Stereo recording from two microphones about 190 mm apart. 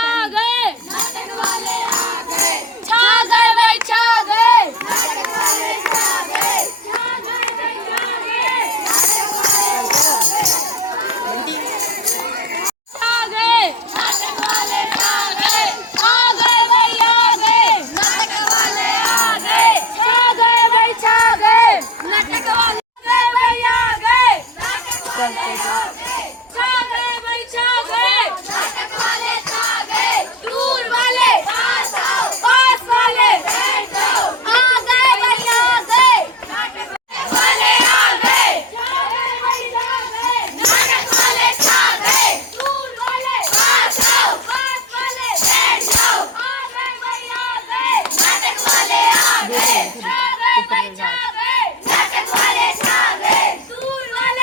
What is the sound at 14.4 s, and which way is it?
Music, 5° right (ahead or behind).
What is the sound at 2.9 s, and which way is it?
Child singing, 5° right (ahead or behind).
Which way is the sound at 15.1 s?
Centre (ahead or behind).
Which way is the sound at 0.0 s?
Centre (ahead or behind).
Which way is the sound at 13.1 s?
5° right (ahead or behind).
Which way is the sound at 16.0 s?
15° left (ahead or behind).